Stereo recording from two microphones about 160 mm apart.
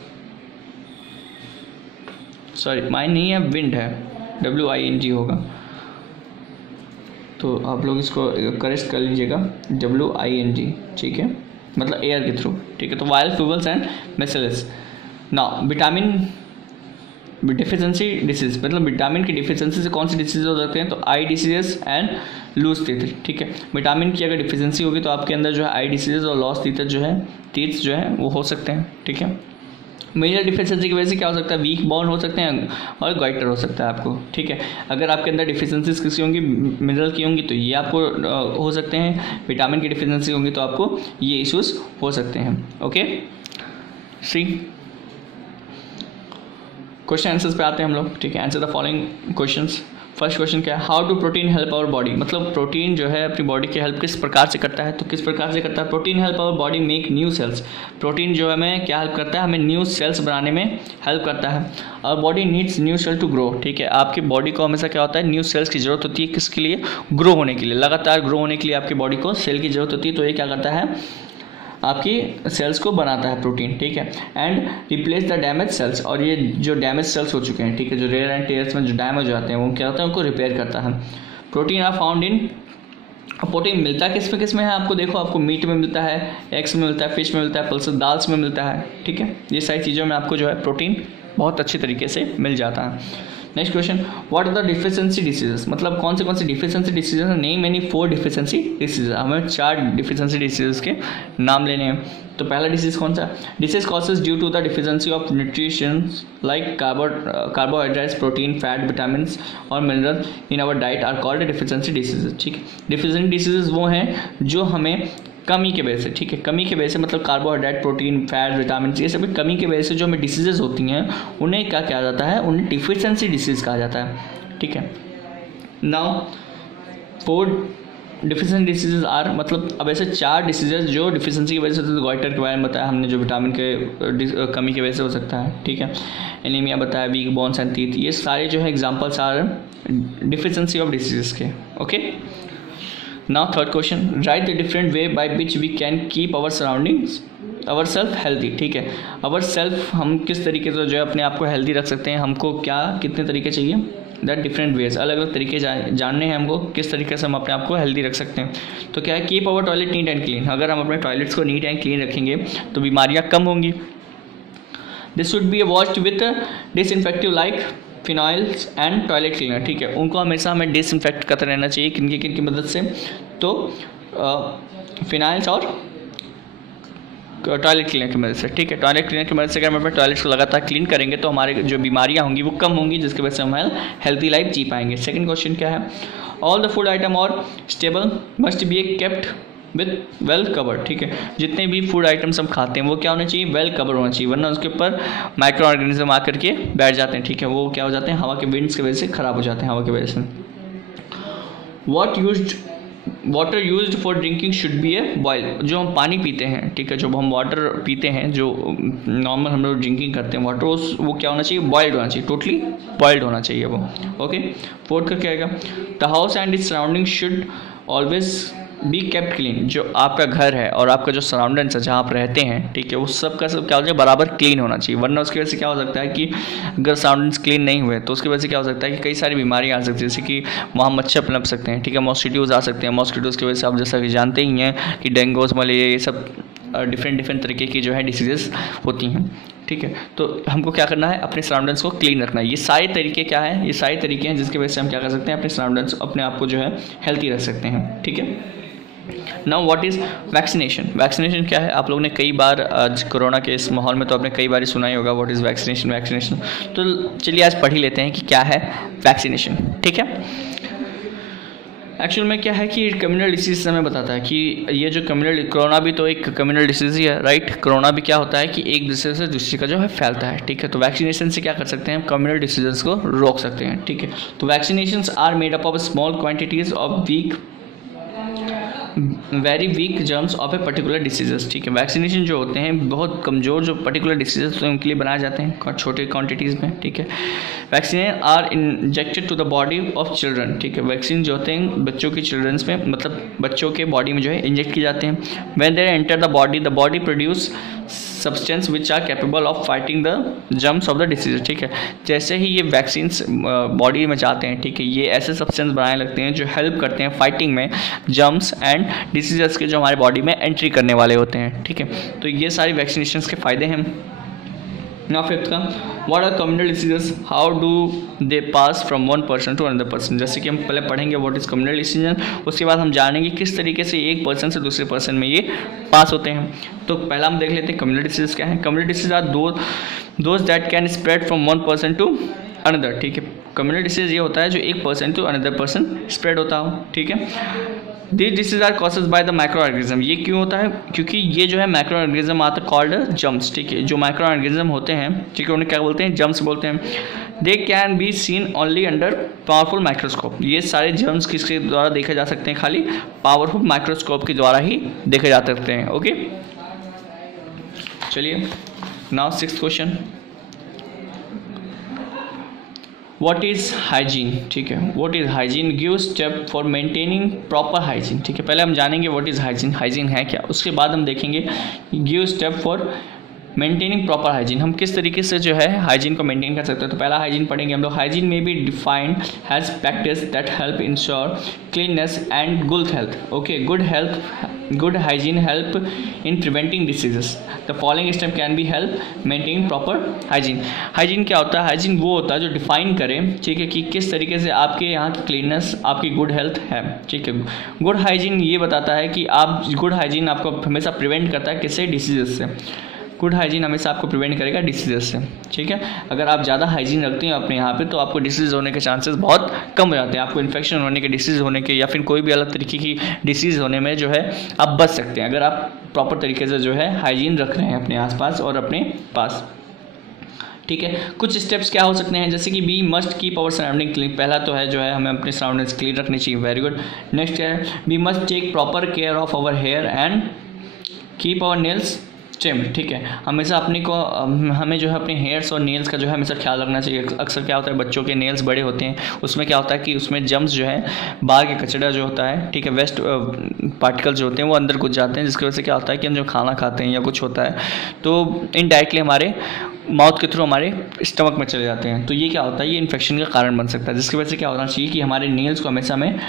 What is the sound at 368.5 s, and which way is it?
A man's voice, 45° right (ahead or behind).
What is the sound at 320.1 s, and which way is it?
A man's voice, 60° right (ahead or behind).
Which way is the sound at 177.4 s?
45° right (ahead or behind).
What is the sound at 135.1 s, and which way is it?
Speech, 30° right (ahead or behind).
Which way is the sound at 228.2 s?
60° right (ahead or behind).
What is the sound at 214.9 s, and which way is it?
A man's voice, 45° right (ahead or behind).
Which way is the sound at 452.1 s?
35° right (ahead or behind).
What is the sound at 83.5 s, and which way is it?
A man's voice, 30° right (ahead or behind).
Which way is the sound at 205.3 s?
50° right (ahead or behind).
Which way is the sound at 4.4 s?
40° right (ahead or behind).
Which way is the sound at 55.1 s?
40° right (ahead or behind).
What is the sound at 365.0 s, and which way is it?
A man's voice, 45° right (ahead or behind).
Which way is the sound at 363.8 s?
50° right (ahead or behind).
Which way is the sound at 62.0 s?
30° right (ahead or behind).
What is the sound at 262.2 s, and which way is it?
Speech, 55° right (ahead or behind).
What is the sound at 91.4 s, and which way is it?
A man's voice, 45° right (ahead or behind).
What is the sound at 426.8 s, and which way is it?
A man's voice, 30° right (ahead or behind).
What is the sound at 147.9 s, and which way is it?
A man's voice, 35° right (ahead or behind).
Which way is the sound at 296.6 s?
75° right (ahead or behind).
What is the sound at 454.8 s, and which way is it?
A man's voice, 30° right (ahead or behind).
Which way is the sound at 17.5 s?
30° right (ahead or behind).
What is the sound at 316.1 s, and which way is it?
A man's voice, 40° right (ahead or behind).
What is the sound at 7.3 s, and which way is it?
Speech, 30° right (ahead or behind).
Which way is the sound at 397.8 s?
40° right (ahead or behind).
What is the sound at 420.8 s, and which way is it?
Speech, 35° right (ahead or behind).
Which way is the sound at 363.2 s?
35° right (ahead or behind).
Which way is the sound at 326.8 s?
55° right (ahead or behind).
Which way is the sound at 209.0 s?
40° right (ahead or behind).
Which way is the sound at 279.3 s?
45° right (ahead or behind).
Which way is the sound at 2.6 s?
45° right (ahead or behind).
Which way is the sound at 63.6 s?
45° right (ahead or behind).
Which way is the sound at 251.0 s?
60° right (ahead or behind).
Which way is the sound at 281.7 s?
70° right (ahead or behind).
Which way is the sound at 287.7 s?
65° right (ahead or behind).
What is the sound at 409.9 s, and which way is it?
A man's voice, 40° right (ahead or behind).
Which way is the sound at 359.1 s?
55° right (ahead or behind).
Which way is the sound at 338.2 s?
65° right (ahead or behind).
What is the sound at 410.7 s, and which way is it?
Speech, 50° right (ahead or behind).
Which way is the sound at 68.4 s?
45° right (ahead or behind).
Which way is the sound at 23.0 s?
35° right (ahead or behind).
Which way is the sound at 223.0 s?
40° right (ahead or behind).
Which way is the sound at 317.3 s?
60° right (ahead or behind).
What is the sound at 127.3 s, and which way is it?
A man's voice, 30° right (ahead or behind).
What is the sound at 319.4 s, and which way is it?
A man's voice, 75° right (ahead or behind).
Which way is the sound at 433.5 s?
35° right (ahead or behind).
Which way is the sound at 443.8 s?
50° right (ahead or behind).